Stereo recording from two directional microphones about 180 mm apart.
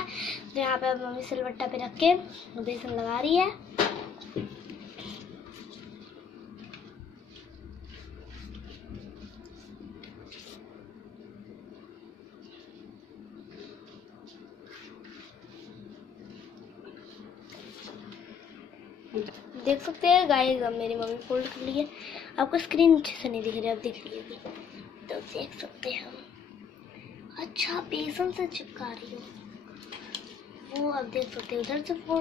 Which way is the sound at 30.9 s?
Centre (ahead or behind).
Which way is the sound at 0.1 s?
Centre (ahead or behind).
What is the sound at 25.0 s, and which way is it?
Speech, centre (ahead or behind).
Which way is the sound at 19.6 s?
Centre (ahead or behind).